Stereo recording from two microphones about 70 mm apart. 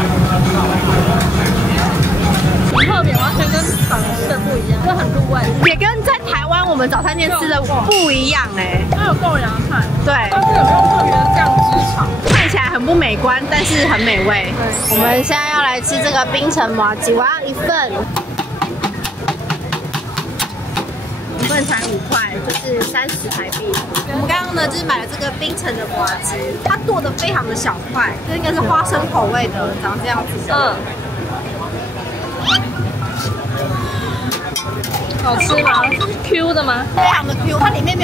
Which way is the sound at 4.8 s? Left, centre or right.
Centre.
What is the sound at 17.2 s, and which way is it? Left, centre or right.
Speech, right.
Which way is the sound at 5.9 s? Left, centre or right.
Centre.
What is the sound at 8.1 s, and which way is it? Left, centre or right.
A woman's voice, centre.